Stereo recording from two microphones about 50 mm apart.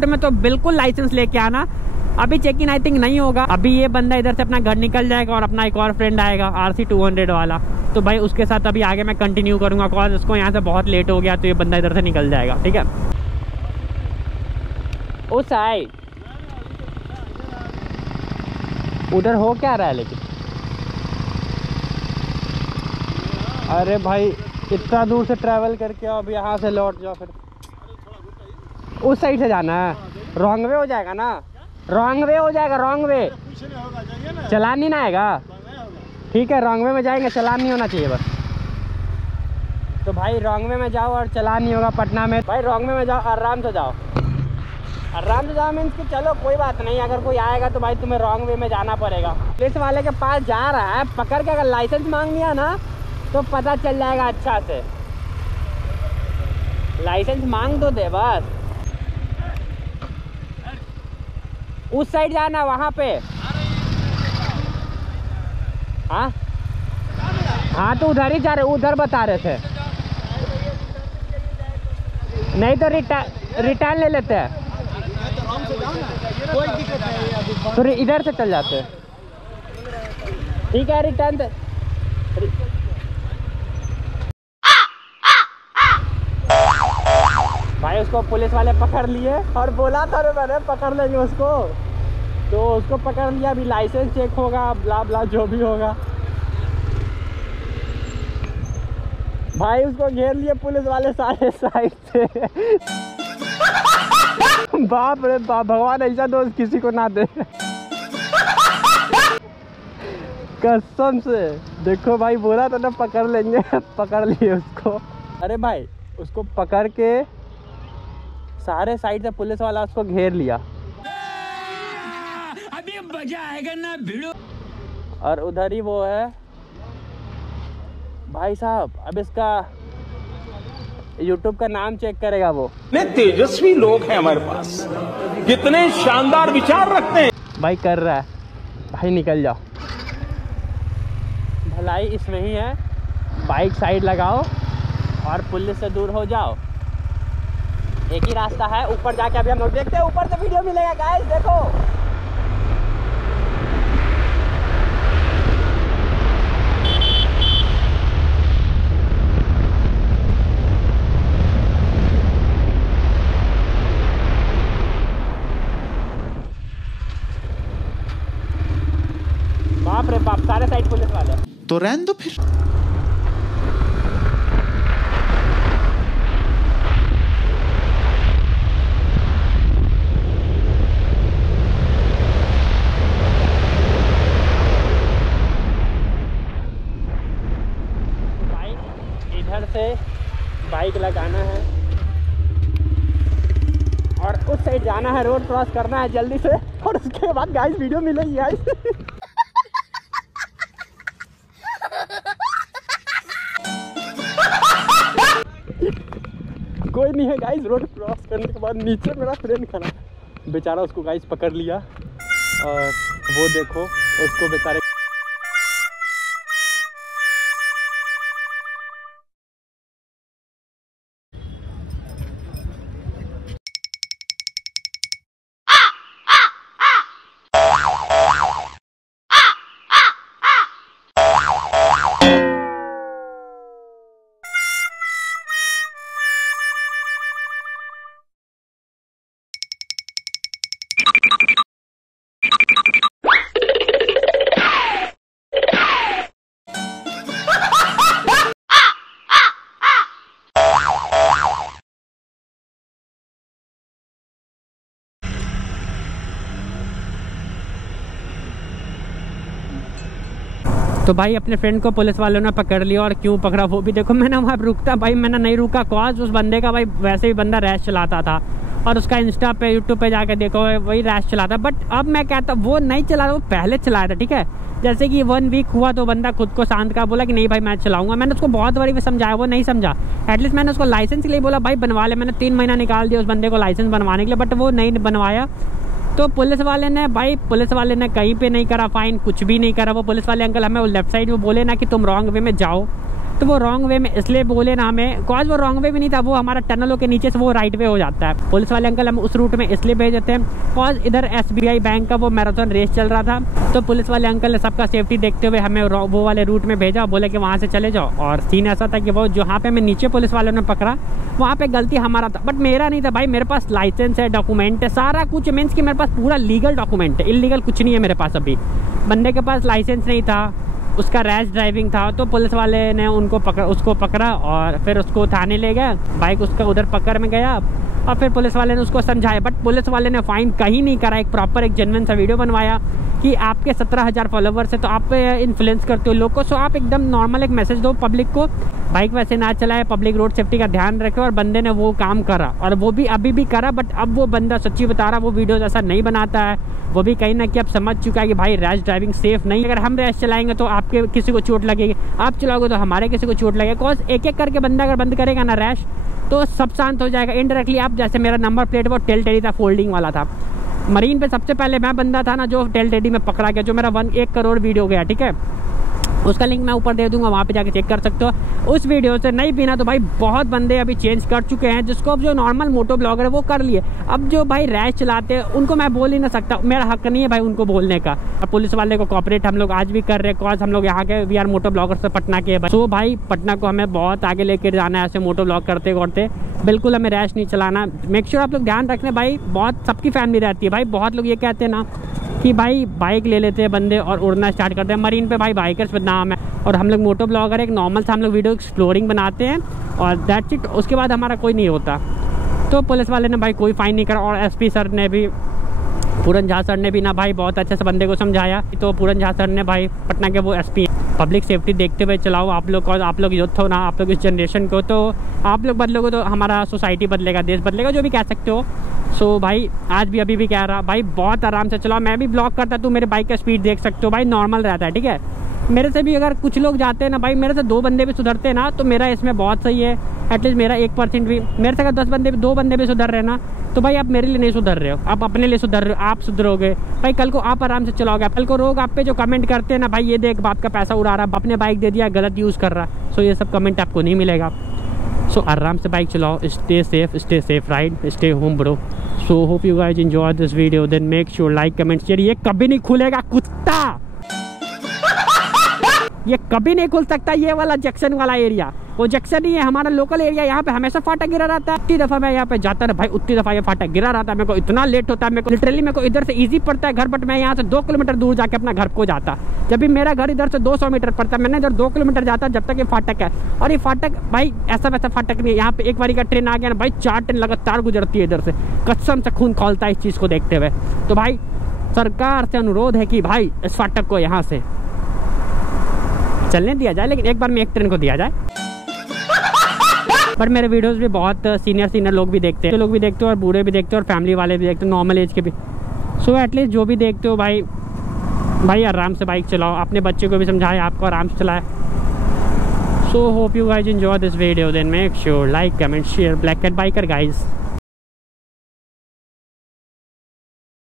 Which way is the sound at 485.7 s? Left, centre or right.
Left.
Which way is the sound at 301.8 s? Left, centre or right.
Right.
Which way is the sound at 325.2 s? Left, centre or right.
Right.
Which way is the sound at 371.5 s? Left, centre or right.
Right.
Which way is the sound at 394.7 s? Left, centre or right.
Right.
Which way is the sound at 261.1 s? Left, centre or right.
Right.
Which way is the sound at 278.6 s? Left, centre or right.
Right.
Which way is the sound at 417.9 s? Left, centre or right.
Right.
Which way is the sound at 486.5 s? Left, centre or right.
Right.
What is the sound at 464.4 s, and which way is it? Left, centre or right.
Speech, right.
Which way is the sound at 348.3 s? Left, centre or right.
Right.